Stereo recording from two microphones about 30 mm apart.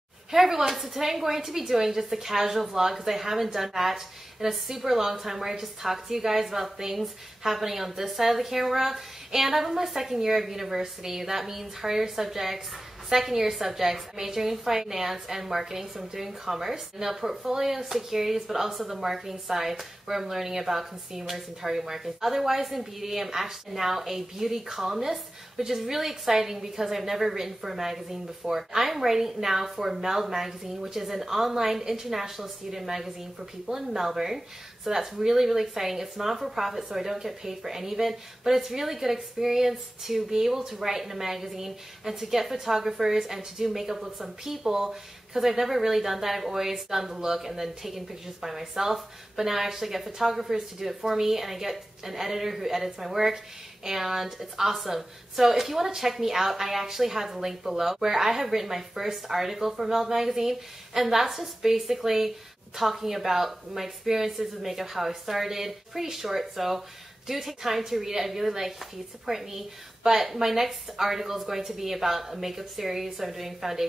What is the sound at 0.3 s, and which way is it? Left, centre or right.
A woman's voice, centre.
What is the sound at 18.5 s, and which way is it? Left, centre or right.
A woman's voice, centre.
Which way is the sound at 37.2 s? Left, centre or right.
Centre.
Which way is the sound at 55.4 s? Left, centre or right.
Centre.